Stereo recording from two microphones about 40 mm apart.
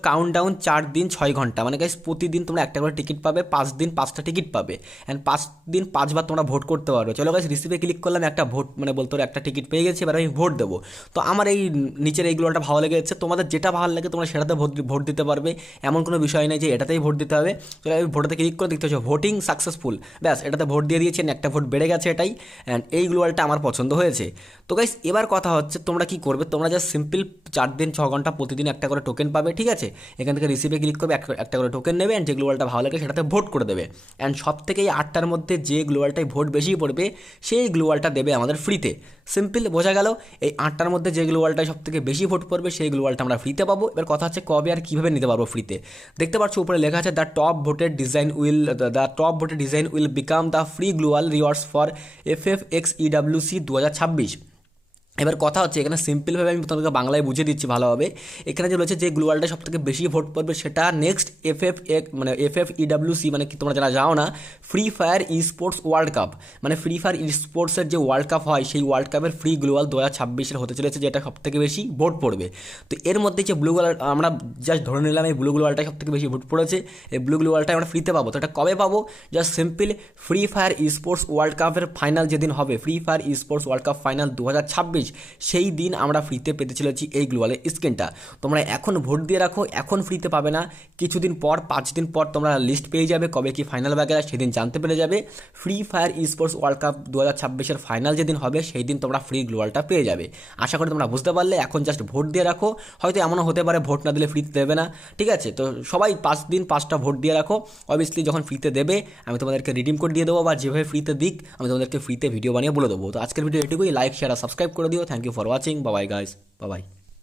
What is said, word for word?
Countdown চার দিন ছয় ঘন্টা, মানে গাইস প্রতিদিন তোমরা একটা করে টিকিট পাবে, পাঁচ দিন পাঁচটা টিকিট পাবে অ্যান্ড পাঁচ দিন পাঁচবার তোমরা ভোট করতে পারবে। চলো গাইস রিসিভে ক্লিক করলাম, একটা ভোট মানে বলতে পারো একটা টিকিট পেয়ে গেছি, এবার আমি ভোট দেবো। তো আমার এই নিচের এইগুলোটা ভালো লেগেছে, তোমাদের যেটা ভালো লাগে তোমরা সেটাতে ভোট ভোট দিতে পারবে, এমন কোনো বিষয় নেই যে এটাতেই ভোট দিতে হবে। চলো আমি ভোটাতে ক্লিক করে দেখতে পাচ্ছি ভোটিং সাকসেসফুল, ব্যাস এটাতে ভোট দিয়ে দিয়েছেন, একটা ভোট বেড়ে গেছে এটাই, অ্যান্ড এই গ্লোয়ালটা আমার পছন্দ হয়েছে। তো গাইস এবার কথা হচ্ছে তোমরা কি করবে, তোমরা জাস্ট সিম্পল চার দিন ছ ঘন্টা প্রতিদিন একটা করে টোকেন পাবে, ঠিক আছে। এখান থেকে রিসিভে ক্লিক করবে, একটা করে টোকেন নেবে অ্যান্ড যে গ্লোয়ালটা ভালো লাগে সেটাতে ভোট করে দেবে, অ্যান্ড সব থেকে এই আটটার মধ্যে যে গ্লোয়ালটাই ভোট বেশি পড়বে সেই গ্লোয়ালটা দেবে আমাদের ফ্রিতে। সিম্পল বোঝা গেল, এই আটটার মধ্যে যে গ্লোয়ালটাই সব থেকে বেশি ভোট পড়বে সেই গ্লোয়ালটা আমরা ফ্রিতে পাবো। এবার কথা হচ্ছে কবে আর কীভাবে নিতে পারবো ফ্রিতে। দেখতে পাচ্ছ উপরে লেখা আছে the top voted design will the top voted design will become the free গ্লোয়াল rewards for F F x EWC দু হাজার ছাব্বিশ। এবার কথা হচ্ছে এখানে সিম্পলভাবে আমি তোমাদেরকে বাংলায় বুঝিয়ে দিচ্ছি ভালোভাবে। এখানে যে রয়েছে যে গ্লোয়ালটা সব থেকে বেশি ভোট পড়বে সেটা নেক্সট এফ এফ এক মানে এফ এফ ইডাব্লিউসি মানে কি তোমরা যারা যাও না, ফ্রি ফায়ার ই স্পোর্টস ওয়ার্ল্ড কাপ, মানে ফ্রি ফায়ার ই স্পোর্টসের যে ওয়ার্ল্ড কাপ হয় সেই ওয়ার্ল্ড কাপের ফ্রি গ্লোয়াল দু হাজার ছাব্বিশের হতে চলেছে, যেটা সব থেকে বেশি ভোট পড়বে। তো এর মধ্যে যে ব্লু গ্লোয়াল আমরা জাস্ট ধরে নিলাম এই ব্লু গ্লোয়ালটা সব থেকে বেশি ভোট পড়েছে, এই ব্লু গ্লোয়ালটা আমরা ফ্রিতে পাবো। তো এটা কবে পাবো, জাস্ট সিম্পল ফ্রি ফায়ার ই স্পোর্টস ওয়ার্ল্ড কাপের ফাইনাল যেদিন হবে, ফ্রি ফায়ার ই স্পোর্টস ওয়ার্ল্ড কাপ ফাইনাল দু হাজার ছাব্বিশ সেই দিন আমরা ফ্রিতে পেতে চলেছি এই গ্লোয়ালের স্ক্রিনটা। তোমরা এখন ভোট দিয়ে রাখো, এখন ফ্রিতে পাবে না, কিছুদিন পর পাঁচ দিন পর তোমরা লিস্ট পেয়ে যাবে কবে কি ফাইনাল বাগেরা, সেদিন জানতে পেরে যাবে। ফ্রি ফায়ার ই স্পোর্টস ওয়ার্ল্ড কাপ দু হাজার ছাব্বিশের ফাইনাল যেদিন হবে সেই দিন তোমরা ফ্রি গ্লোয়ালটা পেয়ে যাবে। আশা করি তোমরা বুঝতে পারলে, এখন জাস্ট ভোট দিয়ে রাখো, হয়তো এমনও হতে পারে ভোট না দিলে ফ্রিতে দেবে না, ঠিক আছে। তো সবাই পাঁচ দিন পাঁচটা ভোট দিয়ে রাখো, অবভিয়াসলি যখন ফ্রিতে দেবে আমি তোমাদেরকে রিডিম কোড দিয়ে দেবো, বা যেভাবে ফ্রিতে দিক আমি তোমাদেরকে ফ্রিতে ভিডিও বানিয়ে বলে দেবো। তো আজকের ভিডিও এটুকুই, লাইক শেয়ার আর সাবস্ক্রাইব করে দিও। Thank you for watching, bye bye guys, bye bye.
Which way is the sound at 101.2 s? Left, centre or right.
Centre.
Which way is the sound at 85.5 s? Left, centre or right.
Centre.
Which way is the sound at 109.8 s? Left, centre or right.
Right.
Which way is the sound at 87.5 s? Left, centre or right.
Centre.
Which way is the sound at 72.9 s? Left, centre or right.
Centre.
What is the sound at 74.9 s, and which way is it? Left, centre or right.
A man's voice, left.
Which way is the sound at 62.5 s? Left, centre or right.
Right.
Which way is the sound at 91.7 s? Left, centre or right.
Centre.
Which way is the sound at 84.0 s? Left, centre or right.
Right.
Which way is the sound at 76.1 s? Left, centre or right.
Left.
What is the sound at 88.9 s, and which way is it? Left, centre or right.
Speech, right.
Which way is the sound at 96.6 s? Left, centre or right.
Right.